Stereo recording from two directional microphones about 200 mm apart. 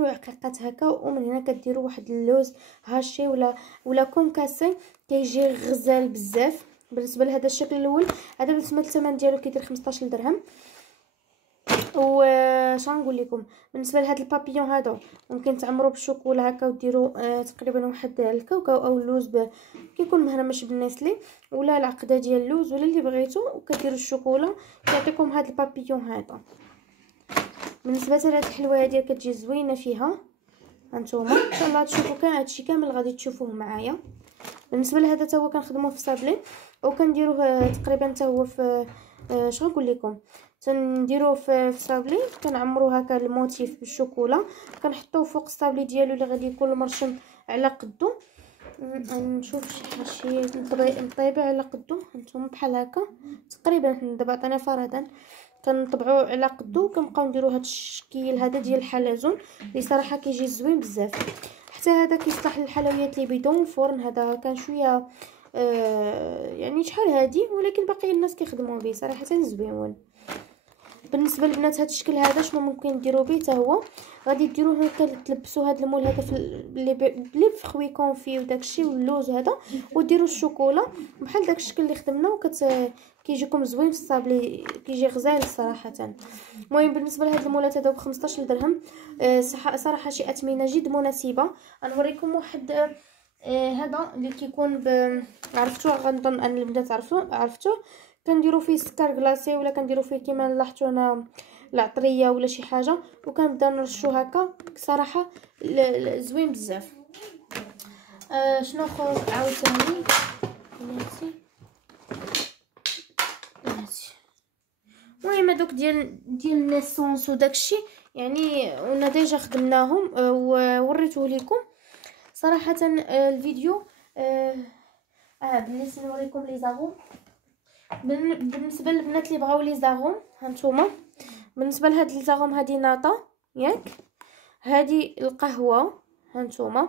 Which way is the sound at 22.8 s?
40° right (ahead or behind).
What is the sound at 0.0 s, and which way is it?
Speech, 35° right (ahead or behind).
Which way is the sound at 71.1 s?
35° right (ahead or behind).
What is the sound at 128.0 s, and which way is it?
A woman's voice, 25° right (ahead or behind).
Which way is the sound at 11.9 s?
35° right (ahead or behind).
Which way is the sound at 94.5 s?
45° right (ahead or behind).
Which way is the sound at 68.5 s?
40° right (ahead or behind).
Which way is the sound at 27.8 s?
35° right (ahead or behind).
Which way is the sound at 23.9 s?
35° right (ahead or behind).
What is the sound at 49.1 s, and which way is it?
Speech, 40° right (ahead or behind).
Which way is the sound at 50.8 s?
40° right (ahead or behind).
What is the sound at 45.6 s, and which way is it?
Speech, 35° right (ahead or behind).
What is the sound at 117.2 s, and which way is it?
Speech, 55° right (ahead or behind).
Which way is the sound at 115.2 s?
55° right (ahead or behind).